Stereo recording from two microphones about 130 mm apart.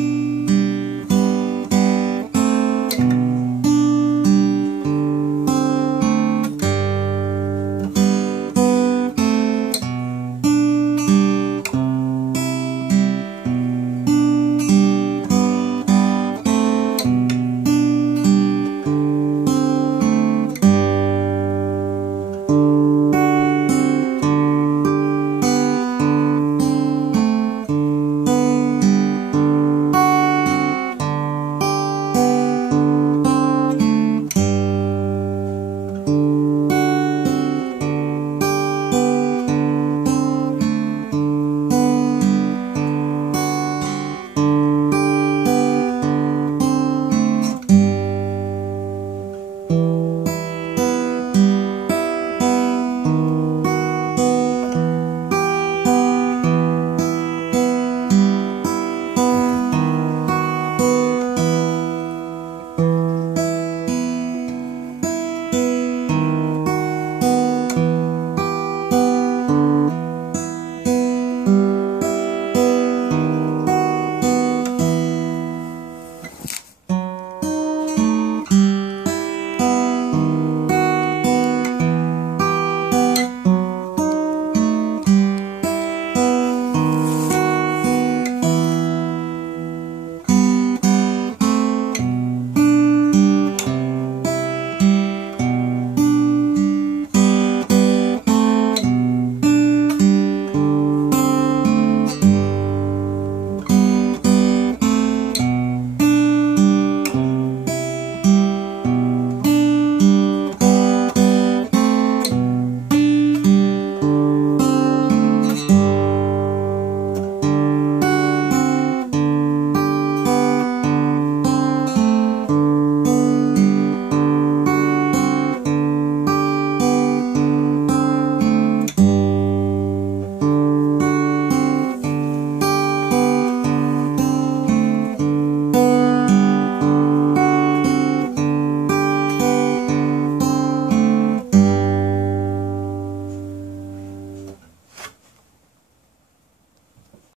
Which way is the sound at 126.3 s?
45° right (ahead or behind).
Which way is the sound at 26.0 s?
40° right (ahead or behind).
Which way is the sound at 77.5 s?
50° right (ahead or behind).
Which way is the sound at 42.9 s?
40° right (ahead or behind).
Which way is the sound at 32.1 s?
40° right (ahead or behind).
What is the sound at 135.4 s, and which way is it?
Music, 35° right (ahead or behind).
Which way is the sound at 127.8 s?
45° right (ahead or behind).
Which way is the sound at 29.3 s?
35° right (ahead or behind).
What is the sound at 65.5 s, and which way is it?
Music, 45° right (ahead or behind).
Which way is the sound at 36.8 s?
40° right (ahead or behind).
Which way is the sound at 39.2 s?
45° right (ahead or behind).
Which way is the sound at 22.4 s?
45° right (ahead or behind).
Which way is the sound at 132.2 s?
30° right (ahead or behind).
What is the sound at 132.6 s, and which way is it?
Music, 45° right (ahead or behind).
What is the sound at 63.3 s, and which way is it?
Music, 40° right (ahead or behind).